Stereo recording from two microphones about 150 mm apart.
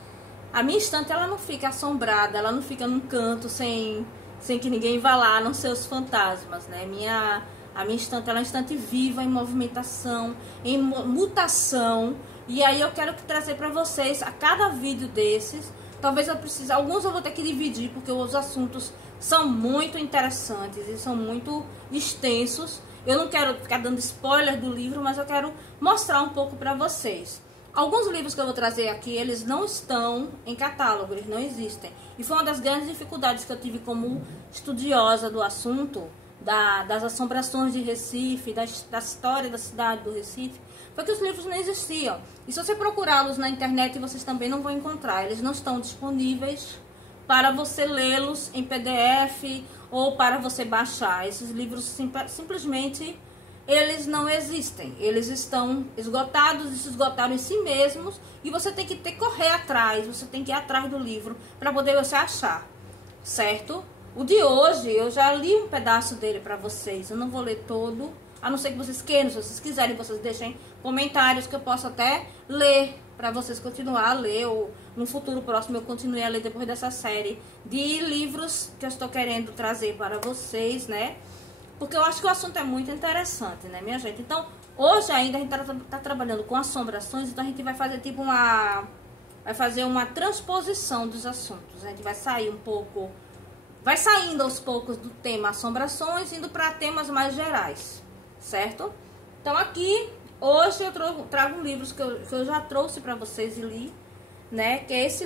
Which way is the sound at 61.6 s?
15° right (ahead or behind).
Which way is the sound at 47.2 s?
20° right (ahead or behind).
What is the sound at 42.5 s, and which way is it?
A woman's voice, 15° right (ahead or behind).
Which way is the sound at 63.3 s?
15° right (ahead or behind).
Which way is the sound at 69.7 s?
20° right (ahead or behind).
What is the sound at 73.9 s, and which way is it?
A woman's voice, 20° right (ahead or behind).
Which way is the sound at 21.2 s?
20° right (ahead or behind).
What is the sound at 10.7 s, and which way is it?
A woman's voice, 20° right (ahead or behind).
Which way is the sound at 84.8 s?
20° right (ahead or behind).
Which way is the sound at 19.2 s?
20° right (ahead or behind).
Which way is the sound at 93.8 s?
20° right (ahead or behind).